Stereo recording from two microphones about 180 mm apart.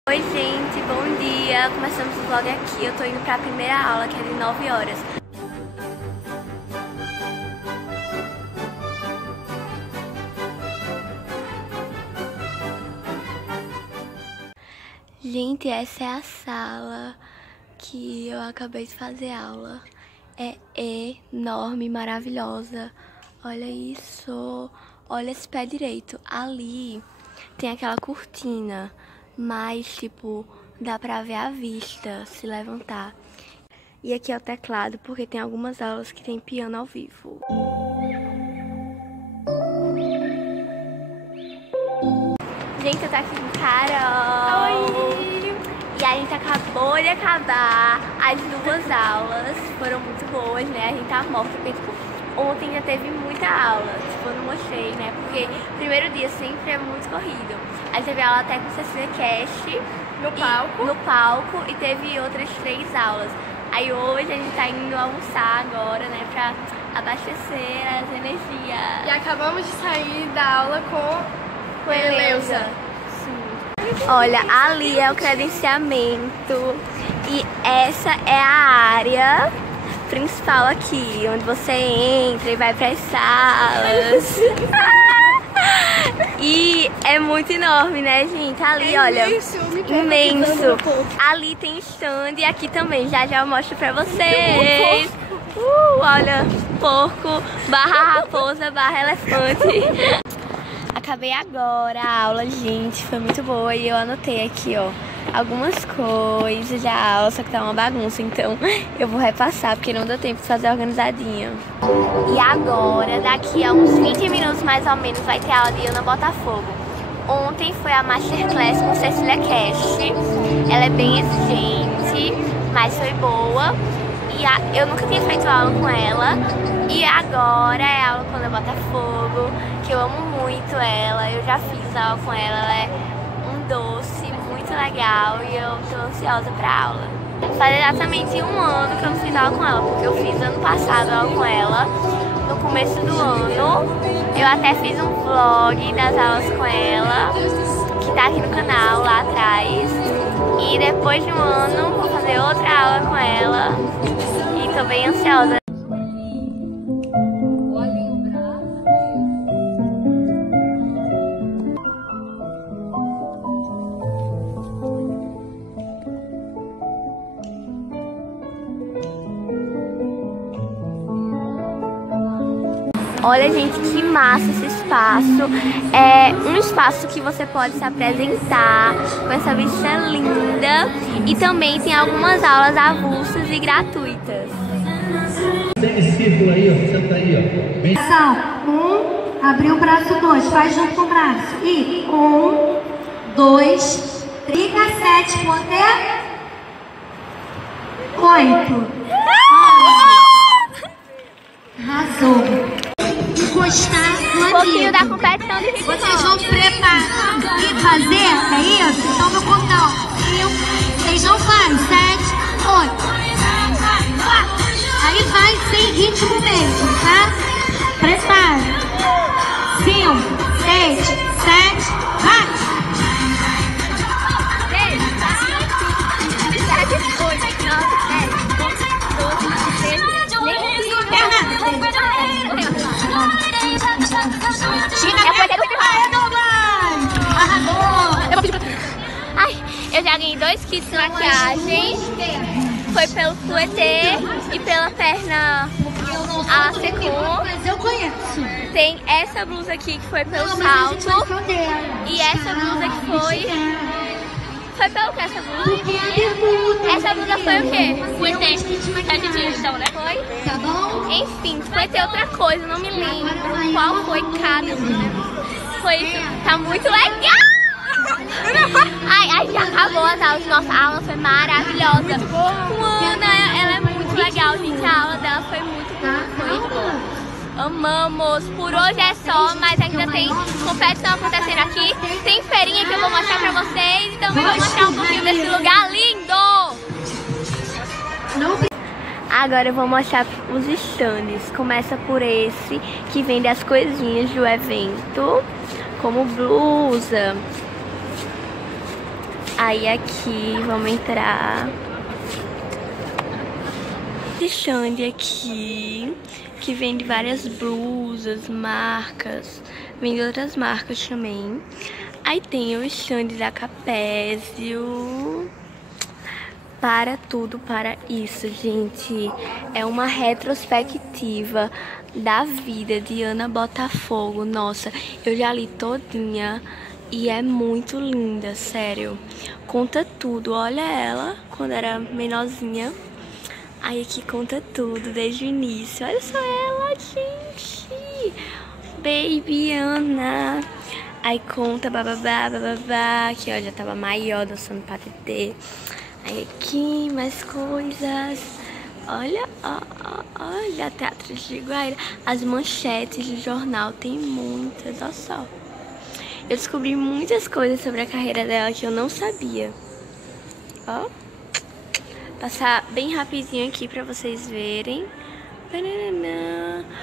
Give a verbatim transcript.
Oi gente, bom dia! Começamos o vlog aqui, eu tô indo pra primeira aula que é de nove horas. Gente, essa é a sala que eu acabei de fazer aula. É enorme, maravilhosa. Olha isso, olha esse pé direito. Ali tem aquela cortina, mas tipo, dá pra ver a vista se levantar. E aqui é o teclado, porque tem algumas aulas que tem piano ao vivo. Gente, eu tô aqui com Carol. Oi! E a gente acabou de acabar as duas aulas. Foram muito boas, né? A gente tá morta, porque tipo, ontem já teve muita aula. Tipo, eu não mostrei, né? Porque o primeiro dia sempre é muito corrido. Aí teve aula até com o C C Cast. No palco. No palco. E teve outras três aulas. Aí hoje a gente tá indo almoçar agora, né? Pra abastecer as energias. E acabamos de sair da aula com... Com Eleusa. Sim. Olha, ali é o credenciamento e essa é a área principal aqui, onde você entra e vai para as salas. E é muito enorme, né, gente? Ali, é olha, imenso. imenso. Ali tem stand e aqui também, já já eu mostro pra vocês. Uh, olha, porco, barra raposa, barra elefante. Acabei agora a aula, gente, foi muito boa e eu anotei aqui, ó, algumas coisas da aula, só que tá uma bagunça, então eu vou repassar, porque não deu tempo de fazer organizadinha. E agora, daqui a uns vinte minutos mais ou menos, vai ter a aula de Ana Botafogo. Ontem foi a Masterclass com Cecília Cast, ela é bem exigente, mas foi boa. E a, eu nunca tinha feito aula com ela. E agora é aula com a Ana Botafogo, que eu amo muito ela. Eu já fiz aula com ela, ela é um doce, muito legal. E eu tô ansiosa pra aula. Faz exatamente um ano que eu não fiz aula com ela, porque eu fiz ano passado aula com ela, no começo do ano. Eu até fiz um vlog das aulas com ela, que tá aqui no canal, lá atrás. E depois de um ano vou fazer outra aula com ela. E tô bem ansiosa. Olha, gente, que massa esse espaço. É um espaço que você pode se apresentar com essa vista linda. E também tem algumas aulas avulsas e gratuitas. Esse círculo aí, ó, senta aí, ó. Bem... Um, abrir o braço, dois, faz junto com o braço. E um, dois, trinta e sete, até oito. Arrasou. Encostar no amigo. Um pouquinho da competição de hip hop. Vocês vão preparar e fazer, é isso? Então vou contar. Vocês não fazem. Sete, oito. Aí vai sem ritmo mesmo, tá? Prepara. Cinco, seis, sete, vai! Seis, sete, oito, nove, dez, onze, doze, treze, Chega Ai, eu já ganhei dois kits de maquiagem. Foi pelo fouetê e pela perna a secou. Mas eu conheço. Tem essa blusa aqui que foi pelo salto. E essa blusa que foi... Foi pelo que essa blusa? Essa blusa foi o quê? Fouetê. Então, né? Foi? Tá bom? Enfim, fouetê outra coisa. Não me lembro qual foi cada blusa. Foi isso. Tá muito legal! Ai, ai, já acabou as aulas. Nossa, a aula foi maravilhosa. Com a Ana, ela é muito legal, gente. A aula dela foi muito boa. Foi boa. Amamos. Por hoje é só, mas ainda tem competição acontecendo aqui. Tem feirinha que eu vou mostrar pra vocês. Então eu vou mostrar um pouquinho desse lugar lindo. Agora eu vou mostrar os stands. Começa por esse, que vende as coisinhas do evento, como blusa. Aí aqui, vamos entrar. Esse stand aqui, que vende várias blusas, marcas, vende outras marcas também. Aí tem o stand da Capésio. Para tudo para isso, gente. É uma retrospectiva da vida de Ana Botafogo. Nossa, eu já li todinha e é muito linda, sério. Conta tudo. Olha ela quando era menorzinha. Aí aqui conta tudo desde o início. Olha só ela, gente. Baby Ana. Aí conta bababá, bababá. Que ó, já tava maior, dançando patê. Aí aqui mais coisas. Olha, ó, ó, olha, Teatro de Guaíra. As manchetes do jornal, tem muitas, olha só. Eu descobri muitas coisas sobre a carreira dela que eu não sabia. Ó. Passar bem rapidinho aqui pra vocês verem.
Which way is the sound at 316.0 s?
5° left (ahead or behind).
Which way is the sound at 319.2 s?
10° left (ahead or behind).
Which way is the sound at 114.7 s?
5° left (ahead or behind).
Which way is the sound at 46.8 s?
10° right (ahead or behind).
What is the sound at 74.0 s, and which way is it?
A woman's voice, 15° left (ahead or behind).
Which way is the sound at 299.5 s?
Centre (ahead or behind).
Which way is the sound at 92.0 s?
Centre (ahead or behind).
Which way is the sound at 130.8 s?
10° left (ahead or behind).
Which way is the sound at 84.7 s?
10° left (ahead or behind).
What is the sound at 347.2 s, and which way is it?
Speech, 5° left (ahead or behind).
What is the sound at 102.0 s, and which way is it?
A woman's voice, 10° left (ahead or behind).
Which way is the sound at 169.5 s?
55° left (ahead or behind).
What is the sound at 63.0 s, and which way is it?
A woman's voice, 10° right (ahead or behind).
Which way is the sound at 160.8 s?
75° right (ahead or behind).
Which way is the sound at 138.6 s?
Centre (ahead or behind).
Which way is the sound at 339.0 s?
Centre (ahead or behind).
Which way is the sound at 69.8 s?
15° left (ahead or behind).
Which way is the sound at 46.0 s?
10° right (ahead or behind).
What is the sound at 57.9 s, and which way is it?
A woman's voice, 10° right (ahead or behind).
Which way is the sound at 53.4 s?
10° right (ahead or behind).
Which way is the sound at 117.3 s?
10° left (ahead or behind).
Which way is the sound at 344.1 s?
Centre (ahead or behind).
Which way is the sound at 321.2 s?
10° left (ahead or behind).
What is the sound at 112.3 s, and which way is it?
A woman's voice, 10° left (ahead or behind).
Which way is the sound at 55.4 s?
10° right (ahead or behind).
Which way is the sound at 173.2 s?
10° right (ahead or behind).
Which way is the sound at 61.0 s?
10° right (ahead or behind).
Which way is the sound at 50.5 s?
10° right (ahead or behind).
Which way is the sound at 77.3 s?
Centre (ahead or behind).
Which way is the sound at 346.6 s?
15° left (ahead or behind).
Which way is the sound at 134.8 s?
5° left (ahead or behind).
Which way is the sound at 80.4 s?
5° left (ahead or behind).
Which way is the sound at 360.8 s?
5° right (ahead or behind).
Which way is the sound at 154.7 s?
5° left (ahead or behind).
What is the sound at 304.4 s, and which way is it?
Speech, 5° right (ahead or behind).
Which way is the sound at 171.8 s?
20° right (ahead or behind).